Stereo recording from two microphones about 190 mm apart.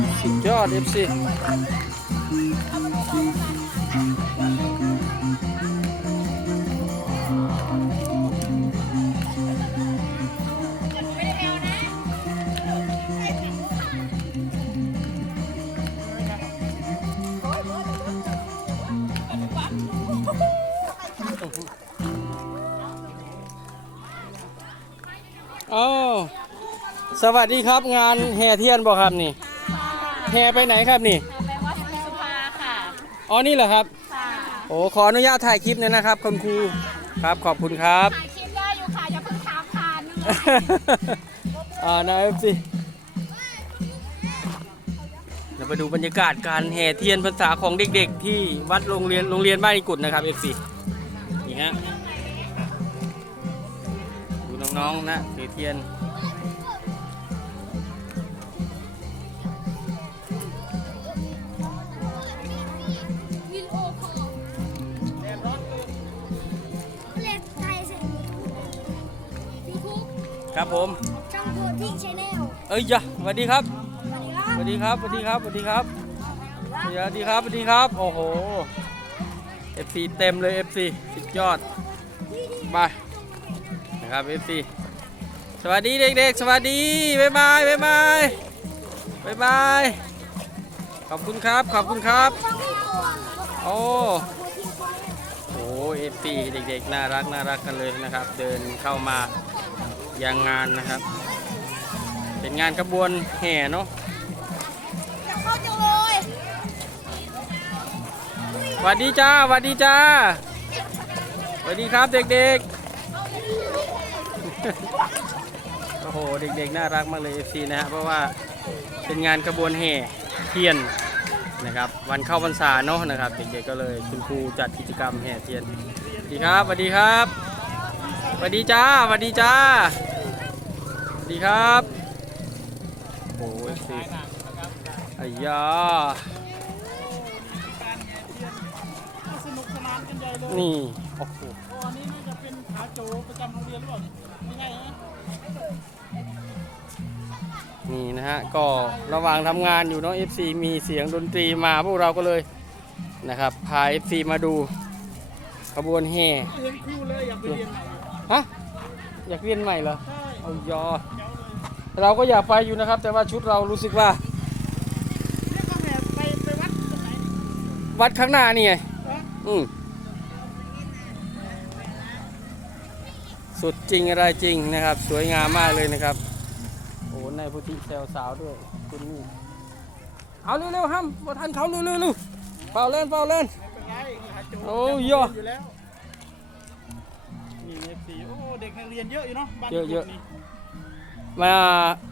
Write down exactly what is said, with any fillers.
สุดยอด เอฟ ซีอ๋อสวัสดีครับงานแห่เทียนบอกครับนี่แห่ไปไหนครับนี่ไปวัดสุภาค่ะอ๋อนี่เหรอครับค่ะโอ้ขออนุญาตถ่ายคลิปหน่อยนะครับคุณครูครับขอบคุณครับถ่ายคลิปได้อยู่ค่ะอย่าเพิ่งถามผ่านอ่านะเอฟซีเดี๋ยวไปดูบรรยากาศการแห่เทียนพรรษาของเด็กๆที่วัดโรงเรียนโรงเรียนบ้านอีกุดนะครับเอฟซีนี่ฮะดูน้องๆนะถือเทียนครับผมช่องโพธิชาแนลเอ้ยจ้ะสวัสดีครับสวัสดีครับสวัสดีครับสวัสดีครับสวัสดีครับสวัสดีครับโอ้โห เอฟ ซี เต็มเลย เอฟ ซี สุดยอดไปนะครับ เอฟ ซี สวัสดีเด็กๆสวัสดีบ๊ายบายบ๊ายบายบ๊ายบายขอบคุณครับขอบคุณครับโอ้โห เอฟ ซี เด็กๆน่ารักน่ารักกันเลยนะครับเดินเข้ามายังงานนะครับเป็นงานขบวนแห่เนาะเข้าจังเลยสวัสดีจ้าสวัสดีจ้าสวัสดีครับเด็กๆโอ้โหเด็กๆน่ารักมากเลย เอฟ ซี นะฮะเพราะว่าเป็นงานขบวนแห่เทียนนะครับวันเข้าพรรษาเนาะนะครับเด็กๆก็เลยคุณครูจัดกิจกรรมแห่เทียนสวัสดีครับสวัสดีครับสวัสดีจ้าสวัสดีจ้าสวัสดีครับโอ้ยสิไอ้ยาสนุกสนานกันใหญ่เลยนี่โอ้โหอันนี้น่าจะเป็นขาโจประจำโรงเรียนหรือเปล่าไม่ใช่ฮะนี่นะฮะก็ระหว่างทำงานอยู่เนาะ เอฟ ซี มีเสียงดนตรีมาพวกเราก็เลยนะครับพา เอฟ ซี มาดูขบวนแห่เรียนครูเลยอยากไปเรียนใหม่ฮะอยากเรียนใหม่เหรอเอายอเราก็อยากไปอยู่นะครับแต่ว่าชุดเรารู้สึกว่าไปไปวัดตรงไหนวัดข้างหน้านี่ไงอืมสุดจริงอะไรจริงนะครับสวยงามมากเลยนะครับโอ้ในพุทธิแซวสาวด้วยคุณนี่เอาเร็วๆห้ามบทันเขาเร็วๆลูกเป่าเล่นเป่าเล่นโอ้ยอนี่เอฟซีโอ้เด็กนักเรียนเยอะอยู่เนาะเยอะๆมา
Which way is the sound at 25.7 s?
30° left (ahead or behind).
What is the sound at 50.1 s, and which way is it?
Speech, 25° left (ahead or behind).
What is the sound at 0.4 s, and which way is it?
Speech, 10° left (ahead or behind).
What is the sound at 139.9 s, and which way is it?
Run, 35° left (ahead or behind).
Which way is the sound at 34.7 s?
20° left (ahead or behind).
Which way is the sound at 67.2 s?
60° right (ahead or behind).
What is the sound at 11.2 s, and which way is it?
Music, 50° right (ahead or behind).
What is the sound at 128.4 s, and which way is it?
Speech, 5° right (ahead or behind).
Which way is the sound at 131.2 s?
Centre (ahead or behind).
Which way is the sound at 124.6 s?
10° right (ahead or behind).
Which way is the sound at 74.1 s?
20° right (ahead or behind).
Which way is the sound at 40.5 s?
15° left (ahead or behind).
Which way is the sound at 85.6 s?
Centre (ahead or behind).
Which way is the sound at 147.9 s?
10° right (ahead or behind).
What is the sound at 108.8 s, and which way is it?
Speech, 5° right (ahead or behind).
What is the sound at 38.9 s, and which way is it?
Music, 15° right (ahead or behind).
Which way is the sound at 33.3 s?
30° left (ahead or behind).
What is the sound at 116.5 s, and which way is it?
Speech, 10° right (ahead or behind).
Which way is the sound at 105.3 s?
15° left (ahead or behind).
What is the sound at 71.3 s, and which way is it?
Music, 40° right (ahead or behind).